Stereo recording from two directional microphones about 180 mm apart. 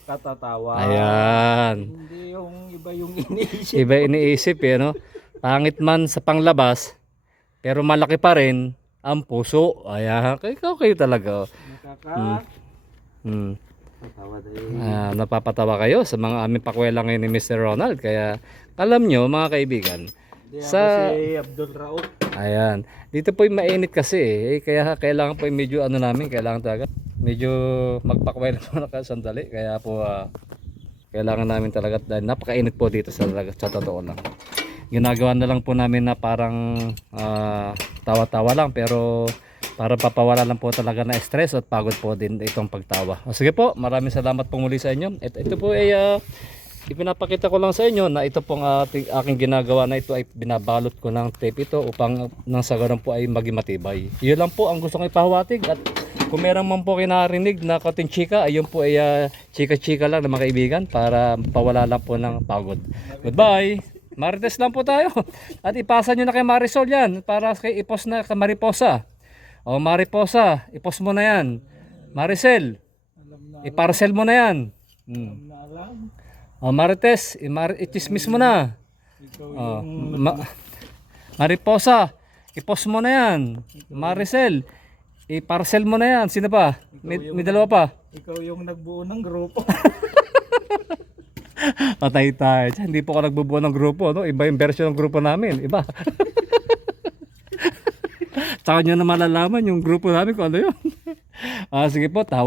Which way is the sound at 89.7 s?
10° right (ahead or behind).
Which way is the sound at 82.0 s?
5° right (ahead or behind).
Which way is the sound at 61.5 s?
5° right (ahead or behind).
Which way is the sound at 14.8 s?
5° right (ahead or behind).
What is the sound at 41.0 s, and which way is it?
Speech, 5° right (ahead or behind).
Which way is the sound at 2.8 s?
25° left (ahead or behind).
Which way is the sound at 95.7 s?
5° right (ahead or behind).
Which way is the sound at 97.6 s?
10° right (ahead or behind).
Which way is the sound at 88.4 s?
50° left (ahead or behind).